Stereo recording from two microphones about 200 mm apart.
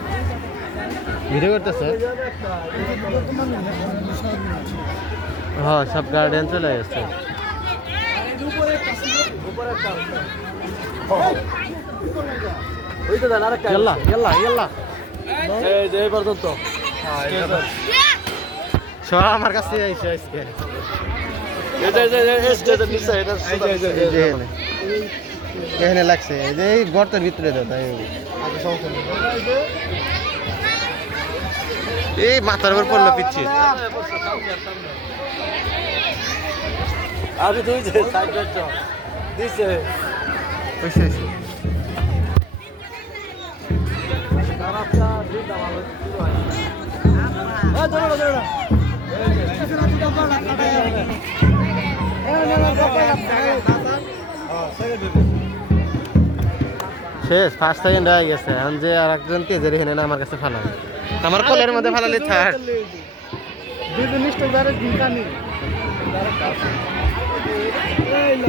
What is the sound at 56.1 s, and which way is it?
Music, 60° left (ahead or behind).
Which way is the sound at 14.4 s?
Centre (ahead or behind).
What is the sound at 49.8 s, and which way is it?
Music, 60° left (ahead or behind).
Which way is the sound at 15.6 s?
10° right (ahead or behind).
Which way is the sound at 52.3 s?
50° left (ahead or behind).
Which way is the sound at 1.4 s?
50° left (ahead or behind).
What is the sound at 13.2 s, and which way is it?
Speech, centre (ahead or behind).